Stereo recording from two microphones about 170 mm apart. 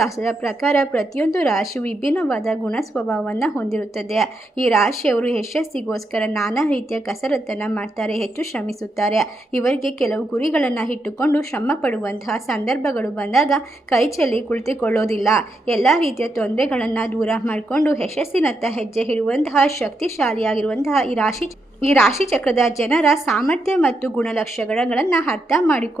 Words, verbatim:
ಶಾಸ್ತ್ರದ ಪ್ರಕಾರ ಪ್ರತಿಯೊಂದು ರಾಶಿಯು ವಿಭಿನ್ನವಾದ ಗುಣ ಸ್ವಭಾವವನ್ನು ಹೊಂದಿರುತ್ತದೆ. ಈ ರಾಶಿಯವರು ಯಶಸ್ಸಿಗೋಸ್ಕರ ನಾನಾ ರೀತಿಯ ಕಸರತ್ತನ್ನು ಮಾಡ್ತಾರೆ, ಹೆಚ್ಚು ಶ್ರಮಿಸುತ್ತಾರೆ. ಇವರಿಗೆ ಕೆಲವು ಗುರಿಗಳನ್ನು ಇಟ್ಟುಕೊಂಡು ಶ್ರಮ ಪಡುವಂತಹ ಸಂದರ್ಭಗಳು ಬಂದಾಗ ಕೈ ಚೆಲ್ಲಿ ಕುಳಿತುಕೊಳ್ಳೋದಿಲ್ಲ. ಎಲ್ಲ ರೀತಿಯ ತೊಂದರೆಗಳನ್ನು ದೂರ ಮಾಡಿಕೊಂಡು ಯಶಸ್ಸಿನತ್ತ ಹೆಜ್ಜೆ ಇಡುವಂತಹ ಶಕ್ತಿಶಾಲಿಯಾಗಿರುವಂತಹ ಈ ರಾಶಿ ಈ ರಾಶಿ ಚಕ್ರದ ಜನರ ಸಾಮರ್ಥ್ಯ ಮತ್ತು ಗುಣಲಕ್ಷಣಗಳನ್ನು ಅರ್ಥ ಮಾಡಿಕೊಂಡು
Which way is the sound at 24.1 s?
Centre (ahead or behind).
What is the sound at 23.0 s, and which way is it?
Speech, centre (ahead or behind).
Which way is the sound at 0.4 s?
15° left (ahead or behind).